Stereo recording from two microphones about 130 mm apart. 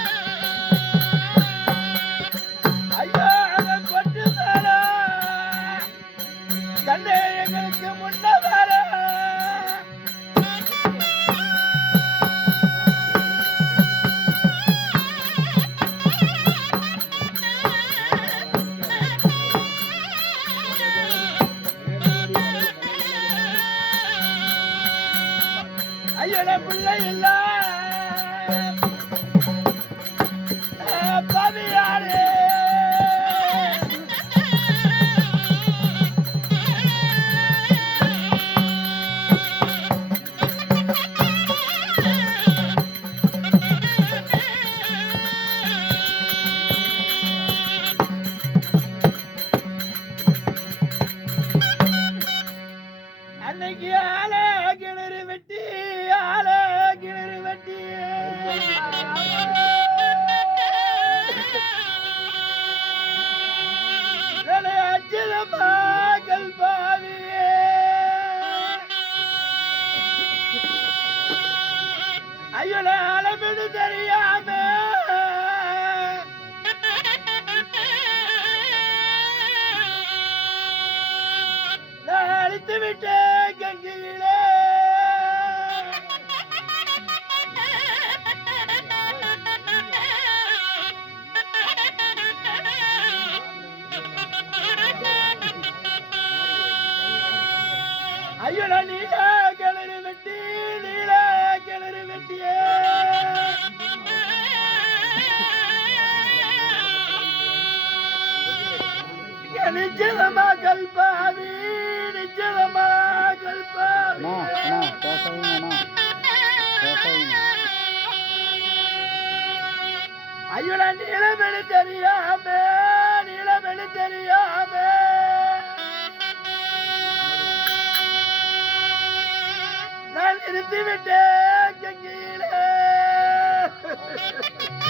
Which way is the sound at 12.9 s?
25° right (ahead or behind).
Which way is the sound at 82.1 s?
5° right (ahead or behind).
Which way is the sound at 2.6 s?
20° right (ahead or behind).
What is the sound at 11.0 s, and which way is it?
Music, 30° right (ahead or behind).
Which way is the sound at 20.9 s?
10° right (ahead or behind).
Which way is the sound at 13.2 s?
10° right (ahead or behind).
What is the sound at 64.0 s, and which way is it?
Music, 10° right (ahead or behind).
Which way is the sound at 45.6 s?
10° right (ahead or behind).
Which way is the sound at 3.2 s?
5° right (ahead or behind).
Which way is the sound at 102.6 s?
15° right (ahead or behind).